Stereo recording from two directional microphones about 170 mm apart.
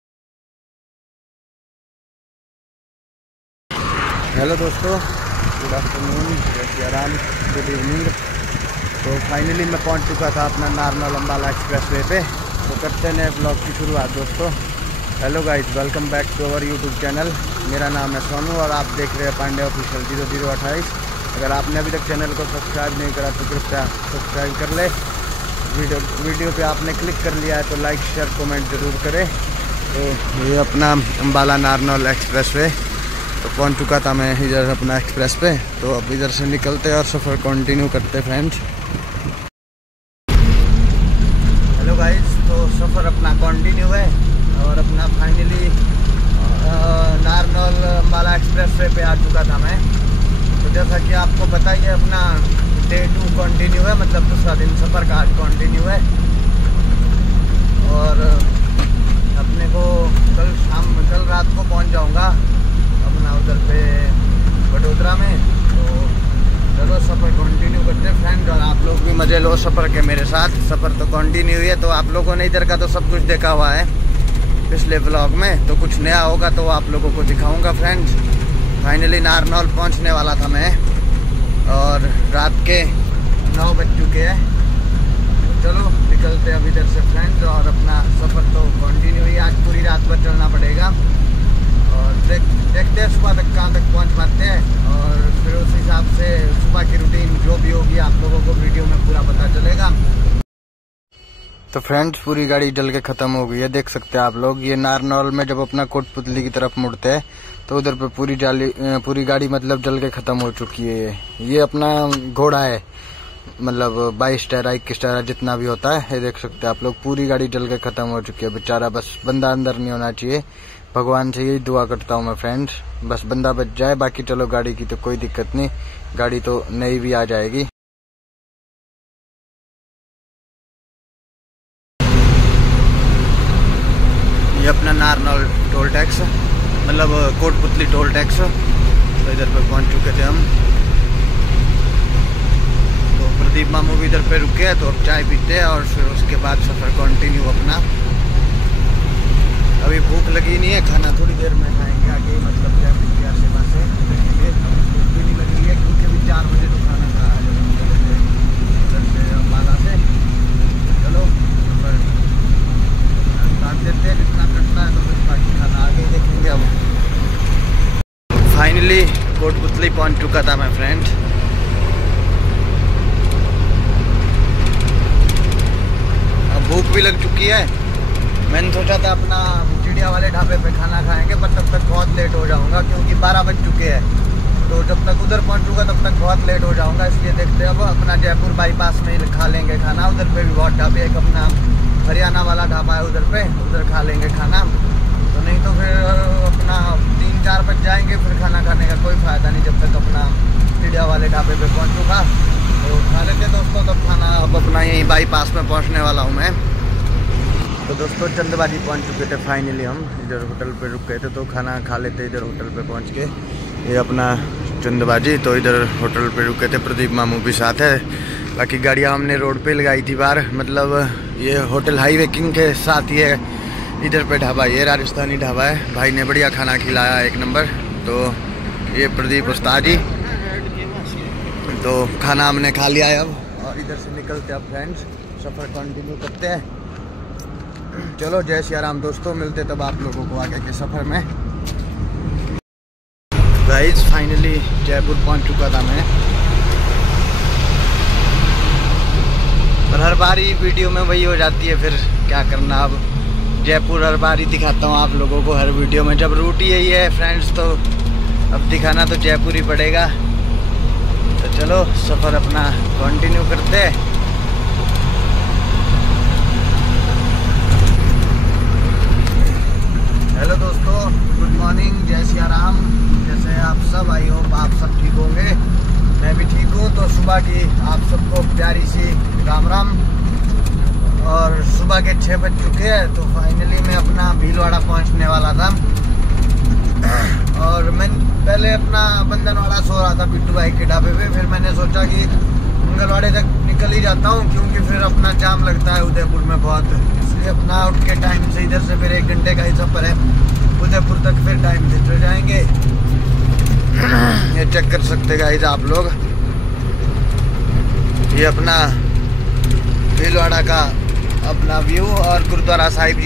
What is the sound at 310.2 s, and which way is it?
Speech, 20° right (ahead or behind).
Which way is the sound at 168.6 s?
15° right (ahead or behind).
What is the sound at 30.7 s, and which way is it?
Speech, 10° right (ahead or behind).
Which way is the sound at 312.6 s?
10° right (ahead or behind).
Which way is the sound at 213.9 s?
5° right (ahead or behind).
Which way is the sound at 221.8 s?
30° right (ahead or behind).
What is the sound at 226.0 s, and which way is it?
Speech, 15° right (ahead or behind).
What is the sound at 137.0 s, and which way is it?
Speech, 15° right (ahead or behind).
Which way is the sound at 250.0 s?
20° right (ahead or behind).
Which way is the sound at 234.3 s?
10° right (ahead or behind).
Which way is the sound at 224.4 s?
30° right (ahead or behind).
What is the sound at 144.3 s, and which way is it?
Speech, 15° right (ahead or behind).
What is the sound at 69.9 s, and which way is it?
Speech, 10° right (ahead or behind).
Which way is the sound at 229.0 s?
20° right (ahead or behind).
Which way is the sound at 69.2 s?
25° right (ahead or behind).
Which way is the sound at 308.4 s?
20° right (ahead or behind).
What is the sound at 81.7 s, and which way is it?
Speech, 15° right (ahead or behind).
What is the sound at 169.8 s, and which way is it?
Speech, 10° right (ahead or behind).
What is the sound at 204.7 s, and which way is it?
Speech, 5° right (ahead or behind).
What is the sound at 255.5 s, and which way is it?
Speech, 40° right (ahead or behind).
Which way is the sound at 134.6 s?
10° right (ahead or behind).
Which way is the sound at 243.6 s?
15° right (ahead or behind).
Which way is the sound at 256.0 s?
25° right (ahead or behind).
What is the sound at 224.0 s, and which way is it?
Speech, 15° right (ahead or behind).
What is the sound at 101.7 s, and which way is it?
Speech, 10° left (ahead or behind).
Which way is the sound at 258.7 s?
5° right (ahead or behind).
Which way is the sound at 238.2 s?
15° right (ahead or behind).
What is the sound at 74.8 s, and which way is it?
Speech, 15° right (ahead or behind).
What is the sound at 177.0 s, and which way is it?
Speech, 20° right (ahead or behind).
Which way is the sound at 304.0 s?
5° right (ahead or behind).